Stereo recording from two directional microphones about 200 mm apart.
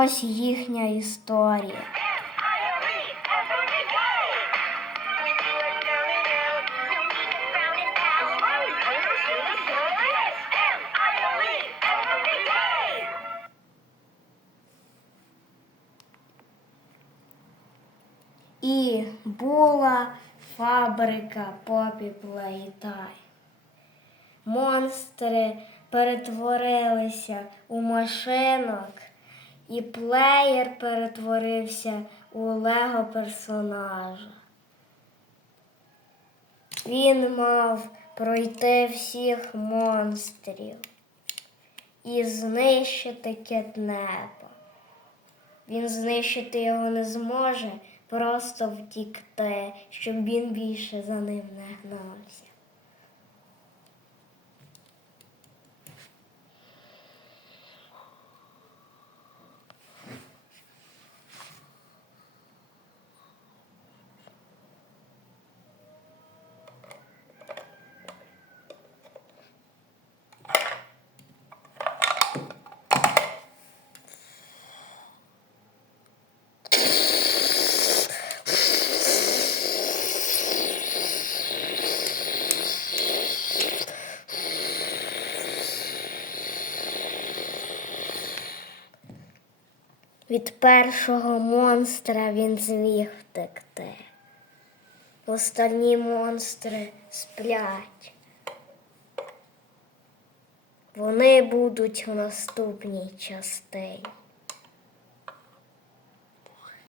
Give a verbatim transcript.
Ось їхня історія. І була фабрика Poppy Playtime. Монстри перетворилися у машинок, і плеєр перетворився у лего-персонажа. Він мав пройти всіх монстрів і знищити Кетнепа. Він знищити його не зможе, просто втікти, щоб він більше за ним не гнався. Від першого монстра він зміг втекти. Остальні монстри сплять. Вони будуть у наступній частині.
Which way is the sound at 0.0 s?
25° left (ahead or behind).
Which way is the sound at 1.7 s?
Centre (ahead or behind).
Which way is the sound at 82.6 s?
45° left (ahead or behind).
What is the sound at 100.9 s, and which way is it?
Speech, 50° left (ahead or behind).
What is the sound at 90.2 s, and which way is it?
Speech, 40° left (ahead or behind).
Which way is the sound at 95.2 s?
50° left (ahead or behind).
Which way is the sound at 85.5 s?
55° left (ahead or behind).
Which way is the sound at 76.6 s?
45° left (ahead or behind).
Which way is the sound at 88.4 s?
45° left (ahead or behind).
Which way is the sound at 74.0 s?
50° left (ahead or behind).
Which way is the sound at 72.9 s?
15° left (ahead or behind).